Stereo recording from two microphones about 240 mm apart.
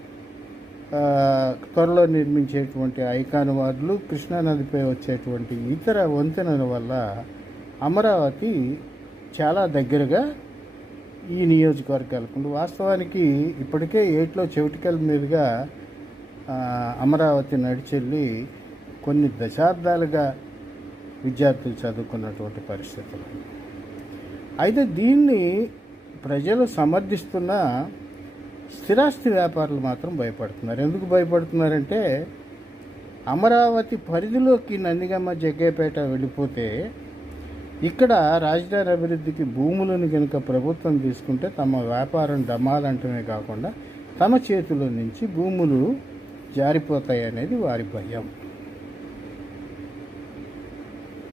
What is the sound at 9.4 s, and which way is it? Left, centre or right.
Speech, centre.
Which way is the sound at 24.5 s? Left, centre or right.
Centre.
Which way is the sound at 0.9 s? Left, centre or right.
Centre.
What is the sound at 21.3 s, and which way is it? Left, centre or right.
Speech, centre.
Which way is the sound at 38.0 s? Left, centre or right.
Centre.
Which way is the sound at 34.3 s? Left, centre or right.
Centre.